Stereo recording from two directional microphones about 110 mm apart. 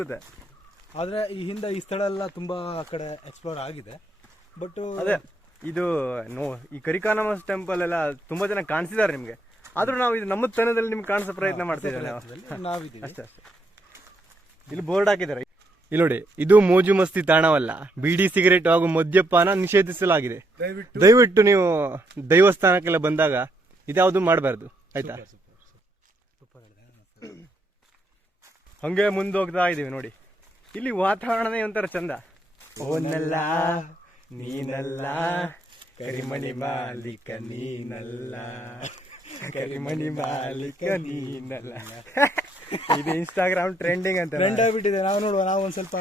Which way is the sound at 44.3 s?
90° left.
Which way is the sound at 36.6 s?
20° left (ahead or behind).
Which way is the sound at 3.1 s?
80° left.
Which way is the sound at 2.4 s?
50° left (ahead or behind).